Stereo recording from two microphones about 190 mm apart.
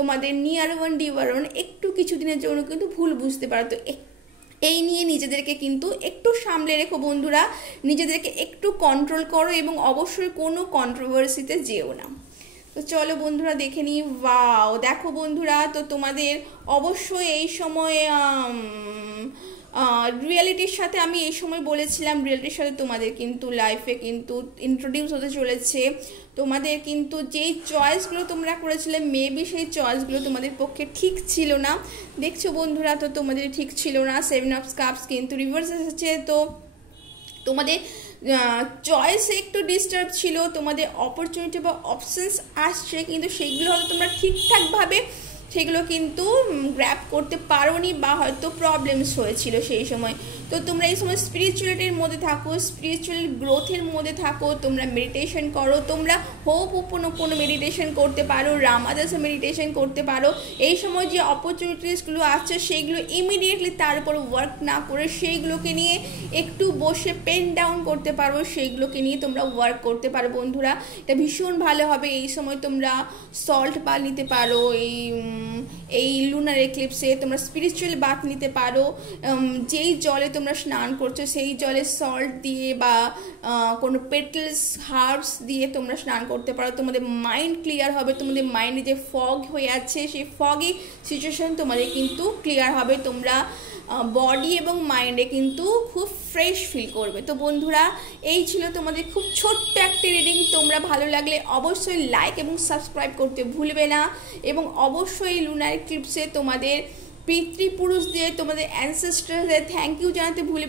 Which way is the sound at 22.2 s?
45° right (ahead or behind).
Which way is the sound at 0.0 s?
50° right (ahead or behind).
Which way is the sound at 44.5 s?
50° right (ahead or behind).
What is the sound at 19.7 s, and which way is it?
A woman's voice, 45° right (ahead or behind).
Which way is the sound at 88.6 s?
50° right (ahead or behind).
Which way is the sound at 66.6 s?
45° right (ahead or behind).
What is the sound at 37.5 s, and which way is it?
A woman's voice, 50° right (ahead or behind).